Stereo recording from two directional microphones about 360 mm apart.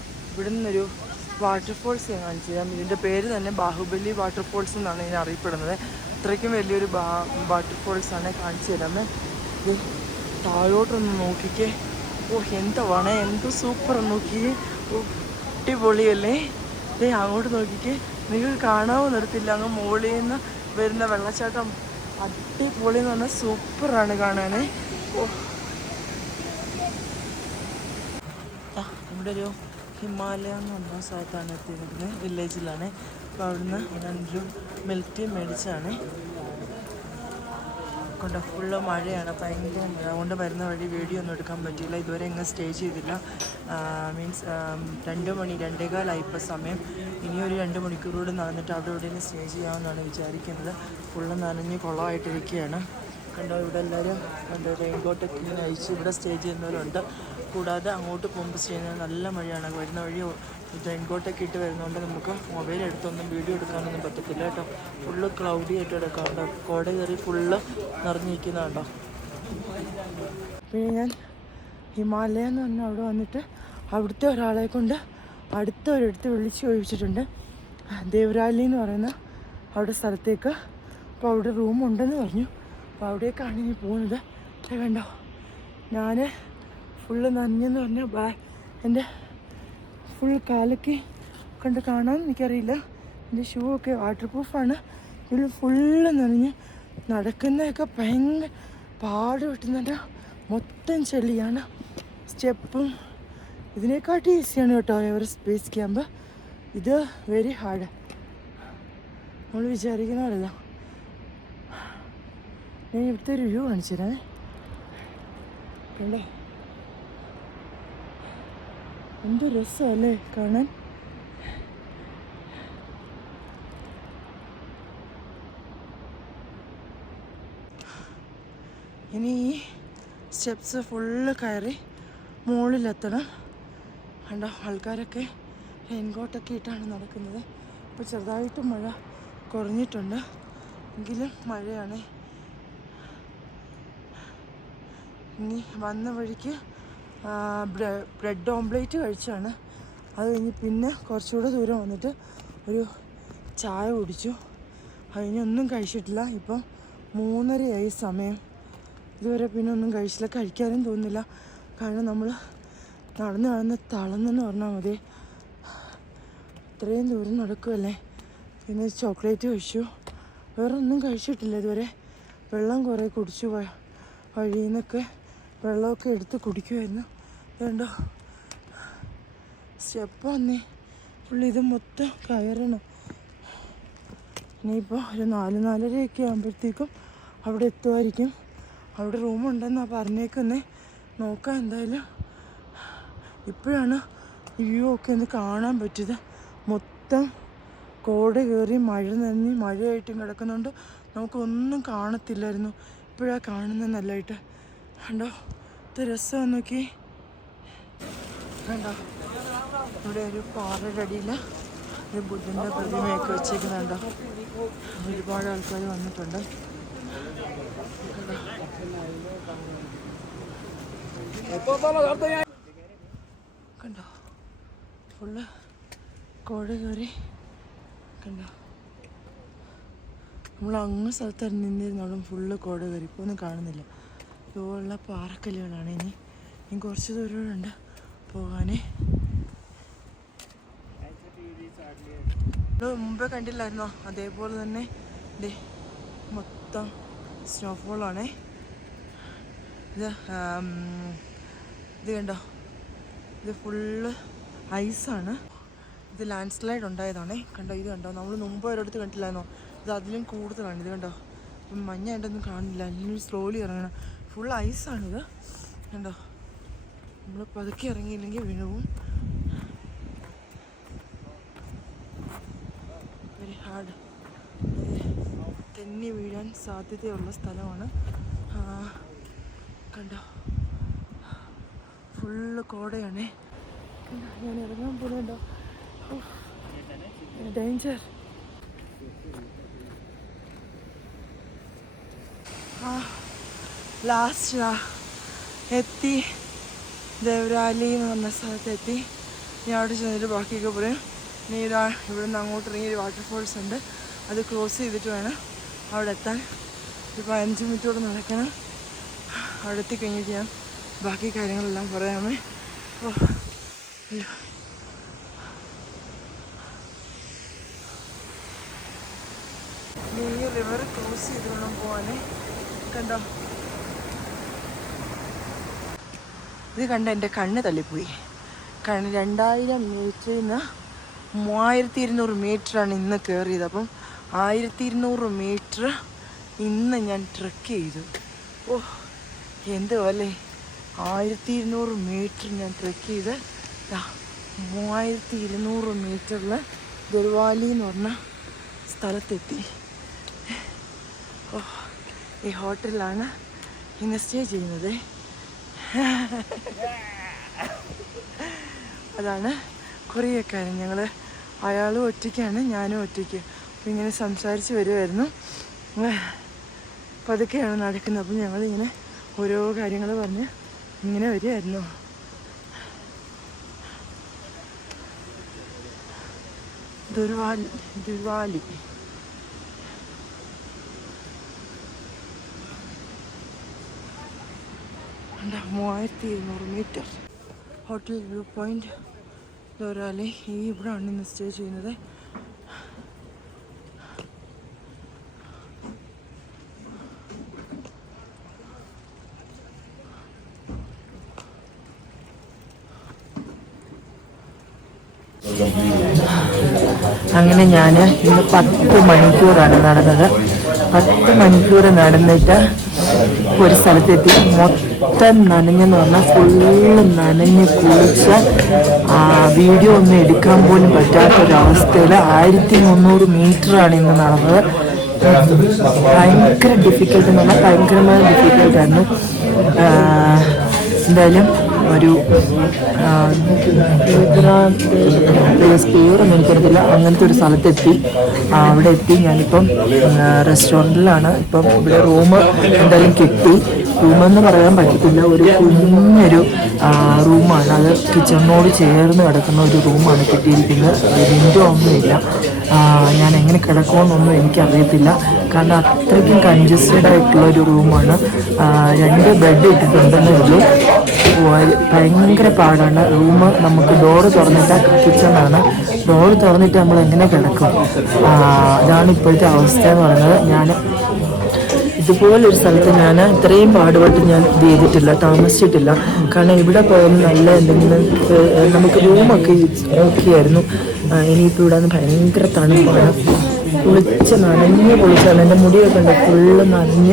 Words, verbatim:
ഇവിടെ നിന്നൊരു വാട്ടർഫോൾസ് ഞാൻ കാണിച്ചു തരാം. ഇതിൻ്റെ പേര് തന്നെ ബാഹുബലി വാട്ടർഫോൾസ് എന്നാണ് ഇതിനെ അറിയപ്പെടുന്നത്. അത്രയ്ക്കും വലിയൊരു ബാ വാട്ടർഫോൾസാണ്. കാണിച്ചു തരാമേ. ഇത് താഴോട്ടൊന്ന് നോക്കിക്കേ. ഓ എന്താണ്, എന്ത് സൂപ്പർ നോക്കിയേ. ഓ അടിപൊളിയല്ലേ. ഏ അങ്ങോട്ട് നോക്കിക്കേ, നിങ്ങൾക്ക് കാണാവോ നിർത്തില്ല. അങ്ങ് മുകളിൽ നിന്ന് വരുന്ന വെള്ളച്ചാട്ടം അടിപൊളി എന്ന് പറഞ്ഞാൽ സൂപ്പറാണ് കാണാൻ. ഓ ഇവിടെ ഒരു ഹിമാലയ എന്ന് പറഞ്ഞ സ്ഥലത്താണ് എത്തിയിരിക്കുന്നത്, വില്ലേജിലാണ്. അപ്പോൾ അവിടുന്ന് ഞാനൊരു മിൽക്ക് ടീ മേടിച്ചാണ്. കൊണ്ട് ഫുള്ള് മഴയാണ്, ഭയങ്കര മഴ. അതുകൊണ്ട് വരുന്ന വഴി വീഡിയോ ഒന്നും എടുക്കാൻ പറ്റിയില്ല. ഇതുവരെ എങ്ങും സ്റ്റേ ചെയ്തില്ല. മീൻസ് രണ്ട് മണി രണ്ടേകാലായി ഇപ്പോൾ സമയം. ഇനിയൊരു രണ്ട് മണിക്കൂറൂടെ നടന്നിട്ട് അവിടെ എവിടെയെങ്കിലും സ്റ്റേ ചെയ്യാമെന്നാണ് വിചാരിക്കുന്നത്. ഫുള്ള് നനഞ്ഞ് കുളമായിട്ടിരിക്കുകയാണ്. കണ്ടോ ഇവിടെ എല്ലാവരും എന്താ റെയിൻകോട്ടൊക്കെ ഇങ്ങനെ അയച്ച് ഇവിടെ സ്റ്റേ ചെയ്യുന്നവരുണ്ട്. കൂടാതെ അങ്ങോട്ട് പോകുമ്പോൾ സ്റ്റേ ചെയ്യുന്നത് നല്ല മഴയാണ്. വരുന്ന വഴി റെയിൻകോട്ടൊക്കെ ഇട്ട് വരുന്നതുകൊണ്ട് നമുക്ക് മൊബൈൽ എടുത്തൊന്നും വീഡിയോ എടുക്കാനൊന്നും പറ്റത്തില്ല കേട്ടോ. ഫുള്ള് ക്ലൗഡി ആയിട്ട് എടുക്കാം കേട്ടോ. കോട കയറി ഫുള്ള് നിറഞ്ഞിരിക്കുന്നതുണ്ടോ. പിന്നെ ഞാൻ ഹിമാലയ എന്ന് പറഞ്ഞാൽ അവിടെ വന്നിട്ട് അവിടുത്തെ ഒരാളെ കൊണ്ട് അടുത്ത ഒരിടത്ത് വിളിച്ച് ചോദിച്ചിട്ടുണ്ട്, ദേവരാലി എന്ന് പറയുന്ന അവിടെ സ്ഥലത്തേക്ക്. അപ്പോൾ അവിടെ റൂമുണ്ടെന്ന് പറഞ്ഞു. അപ്പോൾ അവിടേക്കാണ് ഇനി പോകുന്നത്. കണ്ടോ ഞാൻ ഫുള്ള് നനഞ്ഞെന്ന് പറഞ്ഞാൽ ബാ എൻ്റെ ഫുൾ കാലൊക്കെ കണ്ട് കാണാൻ എനിക്കറിയില്ല. എൻ്റെ ഷൂ ഒക്കെ വാട്ടർ പ്രൂഫാണ്. ഇതിൽ ഫുള്ള് നനഞ്ഞ് നടക്കുന്നതൊക്കെ ഭയങ്കര പാട് കിട്ടുന്നുണ്ട്. മൊത്തം ചെളിയാണ്. സ്റ്റെപ്പും ഇതിനെക്കാട്ടി ഈസിയാണ് കേട്ടോ എവറസ്റ്റ് ബേസ് ക്യാമ്പ്. ഇത് വെരി ഹാർഡ്, നമ്മൾ വിചാരിക്കുന്ന പോലെയല്ല. ഞാൻ ഇവിടുത്തെ ഒരു വ്യൂ കാണിച്ചു തരാമേ. കണ്ടേ എന്ത് രസമല്ലേ കാണാൻ. ഇനി ഈ സ്റ്റെപ്സ് ഫുള്ള് കയറി മുകളിലെത്തണം. കണ്ടോ ആൾക്കാരൊക്കെ റെയിൻകോട്ടൊക്കെ ഇട്ടാണ് നടക്കുന്നത്. ഇപ്പോൾ ചെറുതായിട്ട് മഴ കുറഞ്ഞിട്ടുണ്ട്, എങ്കിലും മഴയാണ്. ഇനി വന്ന വഴിക്ക് ബ്രെഡ് ഓംപ്ലേറ്റ് കഴിച്ചാണ്. അത് കഴിഞ്ഞ് പിന്നെ കുറച്ചുകൂടെ ദൂരം വന്നിട്ട് ഒരു ചായ കുടിച്ചു. അതിനൊന്നും കഴിച്ചിട്ടില്ല. ഇപ്പം മൂന്നരയായി സമയം. ഇതുവരെ പിന്നെ ഒന്നും കഴിച്ചില്ല. കഴിക്കാനും തോന്നുന്നില്ല. കാരണം നമ്മൾ നടന്ന് നടന്ന് തളർന്നെന്ന് പറഞ്ഞാൽ മതി. ഇത്രയും ദൂരം നടക്കുമല്ലേ. പിന്നെ ചോക്ലേറ്റ് കഴിച്ചു. വേറെ ഒന്നും കഴിച്ചിട്ടില്ല ഇതുവരെ. വെള്ളം കുറേ കുടിച്ചു. വഴിയിൽ നിന്നൊക്കെ വെള്ളമൊക്കെ എടുത്ത് കുടിക്കുമായിരുന്നു. വേണ്ടോ സ്റ്റെപ്പ് വന്നേ പുള്ളി ഇത് മൊത്തം കയറണം. ഇനിയിപ്പോൾ ഒരു നാല് നാലരയൊക്കെ ആകുമ്പോഴത്തേക്കും അവിടെ എത്തുമായിരിക്കും. അവിടെ റൂമുണ്ടെന്നാണ് പറഞ്ഞേക്കുന്നേ. നോക്കാം എന്തായാലും. ഇപ്പോഴാണ് വ്യൂ ഒക്കെ ഒന്ന് കാണാൻ പറ്റിയത്. മൊത്തം കോട കയറി മഴ നനഞ്ഞ് മഴയായിട്ടും കിടക്കുന്നുണ്ട്. നമുക്കൊന്നും കാണത്തില്ലായിരുന്നു. ഇപ്പോഴാണ് കാണുന്നത് നല്ലതായിട്ട്. കണ്ടോ ഇത് രസമാണ് നോക്കി. കണ്ടോ ഇവിടെ ഒരു പാറയുടെ അടിയിൽ ഒരു ബുദ്ധൻ്റെ പ്രതിമയൊക്കെ വെച്ചേക്കുന്നുണ്ടോ. ഒരുപാട് ആൾക്കാർ വന്നിട്ടുണ്ട്. കണ്ടോ ഫുള്ള് കോഴ കയറി. കണ്ടോ നമ്മൾ അങ്ങ് സ്ഥലത്ത് നിന്നിരുന്നോളും ഫുള്ള് കോട കയറി. ഇപ്പോൾ ഒന്നും കാണുന്നില്ല. ഇതുപോലുള്ള പാറക്കല്ലുകളാണ്. ഇനി ഇനി കുറച്ച് ദൂരമുണ്ട് പോകാനേ. മുമ്പേ കണ്ടില്ലായിരുന്നോ അതേപോലെ തന്നെ ദേ മൊത്തം സ്നോഫോളാണേ. ഇത് ഇത് കണ്ടോ ഇത് ഫുള്ള് ഐസാണ്. ഇത് ലാൻഡ് സ്ലൈഡ് ഉണ്ടായതാണേ. കണ്ടോ, ഇത് കണ്ടോ, നമ്മൾ മുമ്പ് ഒരിടത്ത് കണ്ടില്ലായിരുന്നോ? ഇത് അതിലും കൂടുതലാണ്. ഇത് കണ്ടോ, ഇപ്പം മഞ്ഞായിട്ടൊന്നും കാണില്ല, അല്ലെങ്കിൽ സ്ലോലി ഇറങ്ങണം. ഫുൾ ഐസാണിത് കണ്ടോ. നമ്മൾ പതുക്കെ ഇറങ്ങിയില്ലെങ്കിൽ വീണവും. വെരി ഹാർഡ്, തെന്നി വീഴാൻ സാധ്യതയുള്ള സ്ഥലമാണ്. കണ്ടോ, ഫുള്ള് കോടയാണേ. ഞാൻ ഇറങ്ങാൻ പോകുന്നുണ്ടോ, ഡേഞ്ചർ. ആ ലാസ്റ്റ് എത്തി, ദേവരാലി എന്ന് പറഞ്ഞ സ്ഥലത്തെത്തി. ഞാൻ അവിടെ ചെന്നിട്ട് ബാക്കിയൊക്കെ പറയും. ഇനി ഇതാ ഇവിടെ നിന്ന് അങ്ങോട്ട് ഇറങ്ങി ഒരു വാട്ടർഫോൾസ് ഉണ്ട്, അത് ക്രോസ് ചെയ്തിട്ട് വേണം അവിടെ എത്താൻ. ഇപ്പോൾ അഞ്ച് മിനിറ്റോടെ നടക്കണം. അവിടെ എത്തിക്കഴിഞ്ഞിട്ട് ഞാൻ ബാക്കി കാര്യങ്ങളെല്ലാം പറയാമേ. ഓ അയ്യോ, ഈ റിവർ ക്രോസ് ചെയ്ത് വേണം പോവാനേ. കണ്ടോ, ഇത് കണ്ട എൻ്റെ കണ്ണ് തള്ളിപ്പോയി. കാരണം രണ്ടായിരം മീറ്ററിൽ നിന്ന് മൂവായിരത്തി ഇരുന്നൂറ് മീറ്ററാണ് ഇന്ന് കയറിയത്. അപ്പം ആയിരത്തി ഇരുന്നൂറ് മീറ്റർ ഇന്ന് ഞാൻ ട്രെക്ക് ചെയ്തു. ഓ എന്തോ അല്ലേ, ആയിരത്തി ഇരുന്നൂറ് മീറ്റർ ഞാൻ ട്രെക്ക് ചെയ്ത് മൂവായിരത്തി ഇരുന്നൂറ് മീറ്ററിൽ ദർവാലി എന്ന് പറഞ്ഞ സ്ഥലത്തെത്തി. ഓ ഈ ഹോട്ടലിലാണ് ഇന്ന് സ്റ്റേ ചെയ്യുന്നത്. അതാണ് കൊറിയക്കാരൻ. ഞങ്ങൾ അയാളും ഒറ്റയ്ക്കാണ്, ഞാനും ഒറ്റയ്ക്ക്. അപ്പം ഇങ്ങനെ സംസാരിച്ച് വരുമായിരുന്നു. പതുക്കെയാണ് നടക്കുന്നത്. അപ്പം ഞങ്ങളിങ്ങനെ ഓരോ കാര്യങ്ങൾ പറഞ്ഞ് ഇങ്ങനെ വരികയായിരുന്നു. ദുർവാലി ദുർവാലി മൂവായിരത്തി ഇരുന്നൂറ് മീറ്റർ ഹോട്ടൽ വ്യൂ പോയിന്റ് ദോരാലി. ഈ ഇവിടെയാണ് ഇന്ന് സ്റ്റേ ചെയ്യുന്നത്. അങ്ങനെ ഞാൻ ഇന്ന് പത്ത് മണിക്കൂറാണ് നടന്നത്. പത്ത് മണിക്കൂർ നടന്നിട്ട് ഒരു സ്ഥലത്തെത്തി. മൊത്തം നനഞ്ഞെന്ന് പറഞ്ഞാൽ ഫുള്ള് നനഞ്ഞ് കുളിച്ച് വീഡിയോ ഒന്നും എടുക്കാൻ പോലും പറ്റാത്തൊരവസ്ഥയിൽ ആയിരത്തി മുന്നൂറ് മീറ്ററാണ് ഇന്ന് നടന്നത്. ഭയങ്കര ഡിഫിക്കൽട്ട് എന്ന് പറഞ്ഞാൽ ഭയങ്കരമായ ഡിഫിക്കൽട്ടായിരുന്നു. എന്തായാലും ഒരു സ്പെയറൊന്നും എനിക്കറിയത്തില്ല, അങ്ങനത്തെ ഒരു സ്ഥലത്തെത്തി. അവിടെ എത്തി ഞാനിപ്പം റെസ്റ്റോറൻറ്റിലാണ്. ഇപ്പം ഇവിടെ റൂം എന്തായാലും കിട്ടി. റൂമെന്ന് പറയാൻ പറ്റത്തില്ല, ഒരു കുഞ്ഞൊരു റൂമാണ്. അത് കിച്ചണിനോട് ചേർന്ന് കിടക്കുന്ന ഒരു റൂമാണ് കിട്ടിയിരിക്കുന്നത്. വിൻഡോ ഒന്നുമില്ല. ഞാൻ എങ്ങനെ കിടക്കുമെന്നൊന്നും എനിക്കറിയത്തില്ല, കാരണം അത്രയ്ക്കും കൺജസ്റ്റഡ് ആയിട്ടുള്ള ഒരു റൂമാണ്. രണ്ട് ബെഡ് ഇട്ടിട്ടുണ്ടെന്നേ ഉള്ളൂ. ഭയങ്കര പാടാണ്. റൂം നമുക്ക് ഡോറ് തുറന്നിട്ട് കിച്ചണാണ്. ഡോറ് തുറന്നിട്ട് നമ്മൾ എങ്ങനെ കിടക്കും? അതാണ് ഇപ്പോഴത്തെ അവസ്ഥ എന്ന് പറയുന്നത്. ഞാൻ ഇതുപോലൊരു സ്ഥലത്ത് ഞാൻ ഇത്രയും പാടുപെട്ട് ഞാൻ ഇത് ചെയ്തിട്ടില്ല, താമസിച്ചിട്ടില്ല. കാരണം ഇവിടെ പോയാൽ നല്ല എന്തെങ്കിലും നമുക്ക് റൂമൊക്കെ നോക്കിയായിരുന്നു. ഇനിയിപ്പോൾ ഇവിടെ നിന്ന് ഭയങ്കര തണുപ്പാണ്. കുളിച്ച് നനഞ്ഞ് കുളിച്ചാണ്. എൻ്റെ മുടിയൊക്കെ ഉണ്ട് ഫുള്ള് നനഞ്ഞ്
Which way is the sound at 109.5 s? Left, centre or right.
Centre.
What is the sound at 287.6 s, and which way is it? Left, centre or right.
Speech, centre.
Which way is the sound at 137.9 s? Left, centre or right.
Centre.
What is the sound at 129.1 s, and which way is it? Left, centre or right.
Speech, centre.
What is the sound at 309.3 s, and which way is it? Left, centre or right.
Speech, centre.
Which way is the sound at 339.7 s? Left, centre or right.
Centre.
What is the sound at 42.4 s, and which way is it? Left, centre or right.
Speech, centre.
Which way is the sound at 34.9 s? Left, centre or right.
Centre.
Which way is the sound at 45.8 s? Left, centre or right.
Centre.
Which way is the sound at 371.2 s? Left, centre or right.
Centre.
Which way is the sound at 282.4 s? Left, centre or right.
Centre.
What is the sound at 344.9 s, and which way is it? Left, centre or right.
Speech, centre.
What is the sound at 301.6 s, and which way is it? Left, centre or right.
Speech, centre.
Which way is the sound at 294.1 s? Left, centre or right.
Centre.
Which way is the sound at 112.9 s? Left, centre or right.
Centre.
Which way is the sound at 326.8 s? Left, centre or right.
Centre.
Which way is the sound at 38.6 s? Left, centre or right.
Centre.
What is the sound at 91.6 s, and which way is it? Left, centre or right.
A woman's voice, centre.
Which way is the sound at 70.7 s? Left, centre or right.
Centre.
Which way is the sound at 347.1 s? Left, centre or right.
Centre.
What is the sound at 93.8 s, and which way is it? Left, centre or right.
Speech, centre.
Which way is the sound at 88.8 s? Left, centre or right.
Centre.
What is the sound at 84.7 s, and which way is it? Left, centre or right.
Speech, centre.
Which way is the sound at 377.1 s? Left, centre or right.
Centre.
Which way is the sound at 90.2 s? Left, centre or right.
Centre.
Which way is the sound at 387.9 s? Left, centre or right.
Centre.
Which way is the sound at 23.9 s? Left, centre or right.
Centre.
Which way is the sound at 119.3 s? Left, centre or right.
Centre.